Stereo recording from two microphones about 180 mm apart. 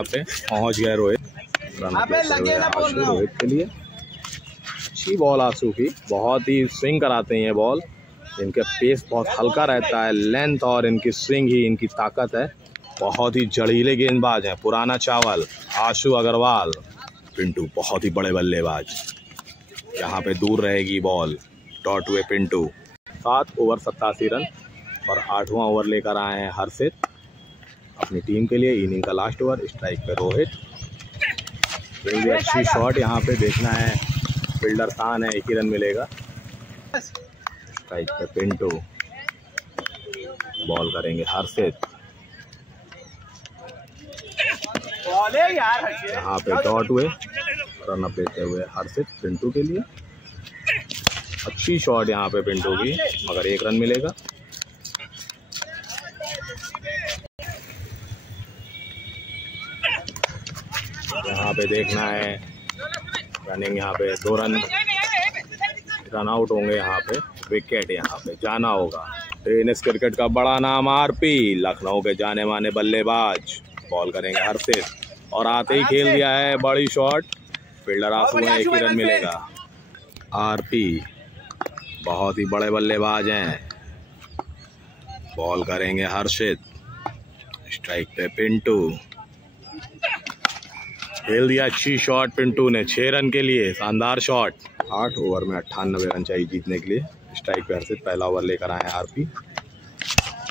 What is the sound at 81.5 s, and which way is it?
Speech, 10° left (ahead or behind).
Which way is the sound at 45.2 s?
5° left (ahead or behind).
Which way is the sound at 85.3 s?
5° left (ahead or behind).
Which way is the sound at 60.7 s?
15° left (ahead or behind).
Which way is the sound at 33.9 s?
30° left (ahead or behind).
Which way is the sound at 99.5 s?
5° right (ahead or behind).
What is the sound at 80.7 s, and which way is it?
Speech, 65° left (ahead or behind).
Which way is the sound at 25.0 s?
20° left (ahead or behind).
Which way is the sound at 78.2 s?
60° right (ahead or behind).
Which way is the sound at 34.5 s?
20° left (ahead or behind).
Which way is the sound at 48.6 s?
Centre (ahead or behind).